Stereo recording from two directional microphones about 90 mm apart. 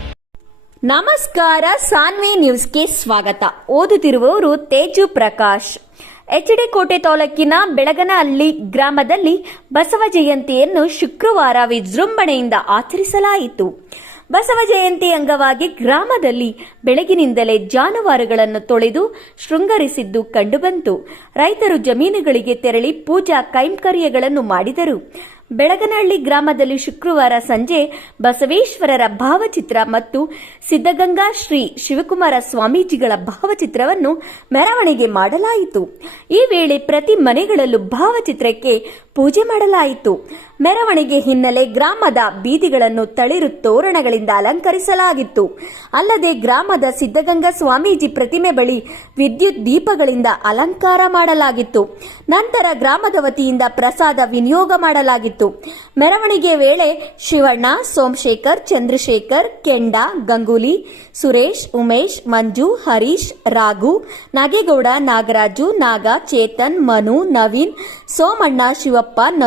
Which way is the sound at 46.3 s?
40° right (ahead or behind).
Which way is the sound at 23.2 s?
20° right (ahead or behind).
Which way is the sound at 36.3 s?
20° right (ahead or behind).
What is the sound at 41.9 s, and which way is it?
A woman's voice, 30° right (ahead or behind).